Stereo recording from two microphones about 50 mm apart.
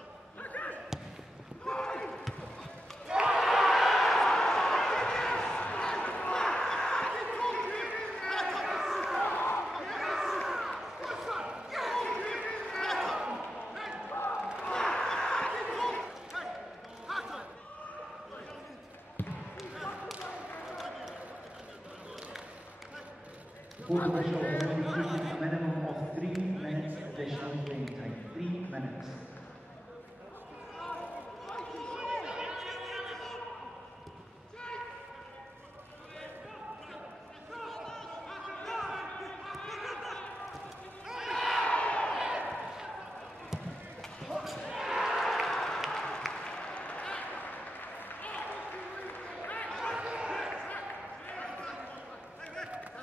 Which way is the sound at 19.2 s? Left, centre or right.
Left.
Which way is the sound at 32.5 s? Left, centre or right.
Centre.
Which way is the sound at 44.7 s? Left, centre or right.
Centre.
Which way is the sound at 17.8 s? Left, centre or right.
Left.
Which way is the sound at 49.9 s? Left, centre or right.
Right.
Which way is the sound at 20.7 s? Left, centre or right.
Centre.